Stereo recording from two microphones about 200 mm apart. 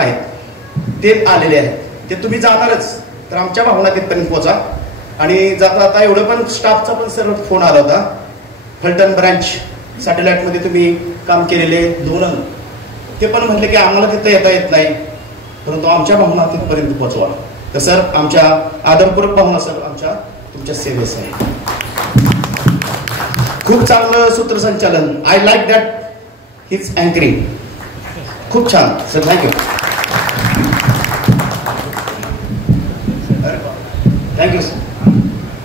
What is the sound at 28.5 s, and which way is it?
A man's voice, 50° right (ahead or behind).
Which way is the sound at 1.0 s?
55° right (ahead or behind).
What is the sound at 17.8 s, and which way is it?
A man's voice, 50° right (ahead or behind).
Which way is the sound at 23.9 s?
50° right (ahead or behind).